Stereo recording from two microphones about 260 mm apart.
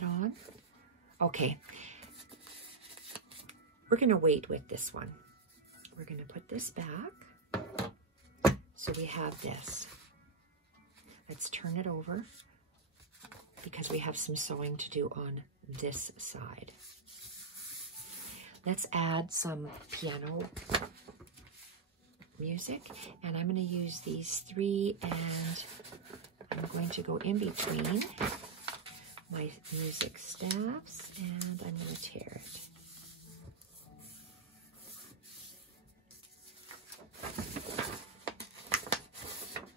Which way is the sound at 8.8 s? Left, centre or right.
Right.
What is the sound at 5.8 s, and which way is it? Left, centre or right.
Speech, right.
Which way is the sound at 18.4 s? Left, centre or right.
Right.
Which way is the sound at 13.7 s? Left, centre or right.
Right.